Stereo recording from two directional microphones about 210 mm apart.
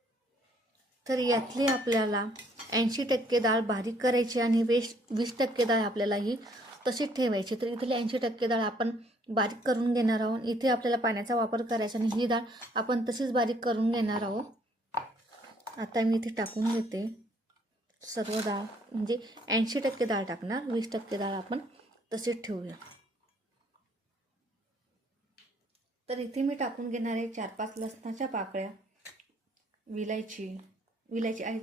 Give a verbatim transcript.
तर यातले आपल्याला ऐंशी टक्के डाळ बारीक करायची आणि वीस वीस टक्के डाळ आपल्याला ही तशीच ठेवायची. तर इथली ऐंशी टक्के डाळ आपण बारीक करून घेणार आहोत. इथे आपल्याला पाण्याचा वापर करायचा आणि ही डाळ आपण तशीच बारीक करून घेणार आहोत. आता मी इथे टाकून घेते सर्व डाळ, म्हणजे ऐंशी टक्के डाळ टाकणार, वीस टक्के डाळ आपण तशीच ठेवूया. तर इथे मी टाकून घेणार आहे चार पाच लसणाच्या पाकळ्या, विलायची विलायची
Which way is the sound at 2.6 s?
20° right (ahead or behind).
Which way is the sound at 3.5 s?
15° right (ahead or behind).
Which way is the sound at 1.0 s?
15° right (ahead or behind).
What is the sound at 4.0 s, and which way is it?
A woman's voice, 20° right (ahead or behind).